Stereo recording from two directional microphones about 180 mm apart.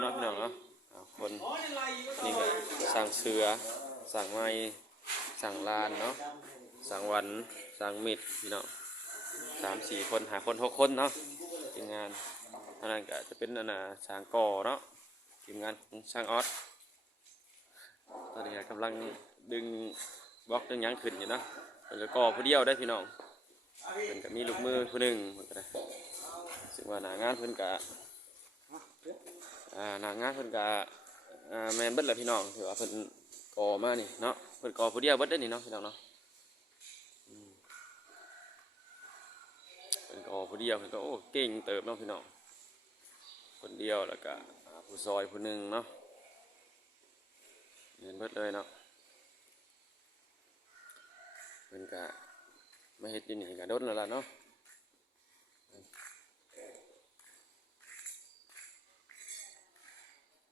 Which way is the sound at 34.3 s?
10° left (ahead or behind).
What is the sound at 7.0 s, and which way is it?
Speech, 5° left (ahead or behind).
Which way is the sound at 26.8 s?
15° left (ahead or behind).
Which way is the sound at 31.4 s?
5° left (ahead or behind).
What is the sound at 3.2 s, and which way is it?
Speech, 10° left (ahead or behind).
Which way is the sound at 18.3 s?
10° left (ahead or behind).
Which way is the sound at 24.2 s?
10° left (ahead or behind).